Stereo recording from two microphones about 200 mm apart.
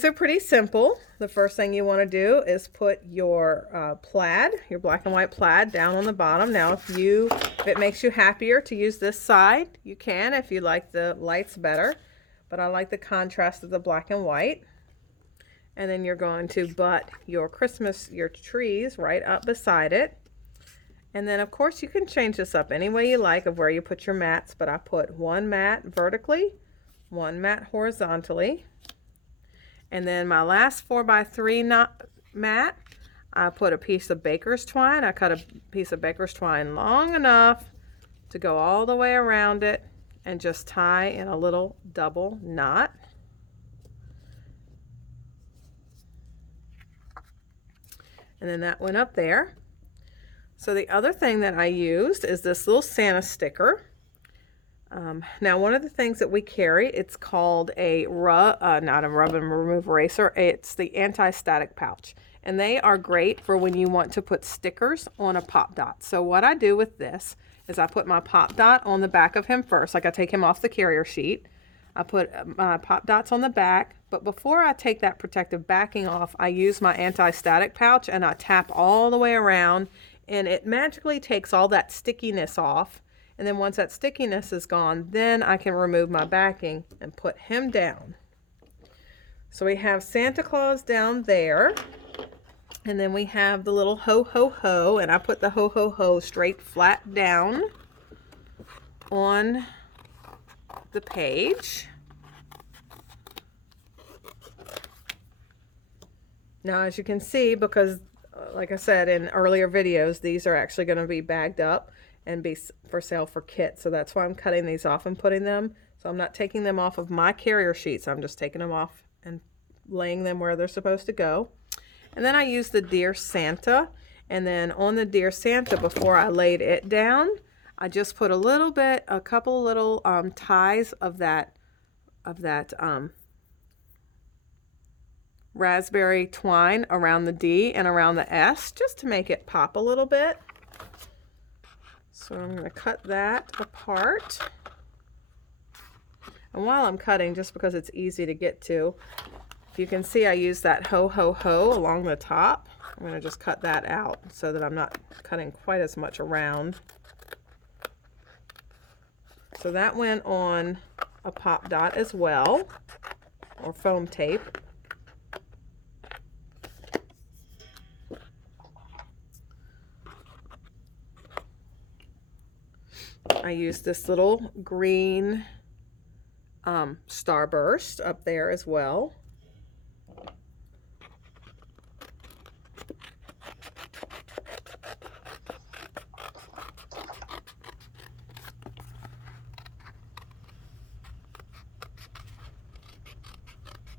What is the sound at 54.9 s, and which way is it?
A woman's voice, 55° left (ahead or behind).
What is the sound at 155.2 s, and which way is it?
Speech, 50° left (ahead or behind).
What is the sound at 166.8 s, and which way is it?
Shuffling cards, 15° left (ahead or behind).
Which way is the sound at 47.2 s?
Centre (ahead or behind).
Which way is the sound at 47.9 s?
55° left (ahead or behind).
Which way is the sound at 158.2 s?
15° left (ahead or behind).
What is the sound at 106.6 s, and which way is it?
Speech, 50° left (ahead or behind).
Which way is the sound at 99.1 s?
55° left (ahead or behind).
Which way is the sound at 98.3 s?
10° left (ahead or behind).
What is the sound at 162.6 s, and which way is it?
Zipper, 10° left (ahead or behind).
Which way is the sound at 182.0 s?
15° left (ahead or behind).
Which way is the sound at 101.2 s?
60° left (ahead or behind).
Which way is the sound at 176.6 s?
60° left (ahead or behind).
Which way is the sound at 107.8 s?
55° left (ahead or behind).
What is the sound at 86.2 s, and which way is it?
Speech, 50° left (ahead or behind).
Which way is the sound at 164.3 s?
10° left (ahead or behind).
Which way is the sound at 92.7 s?
50° left (ahead or behind).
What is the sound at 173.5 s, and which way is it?
Speech, 50° left (ahead or behind).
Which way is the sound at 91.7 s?
20° left (ahead or behind).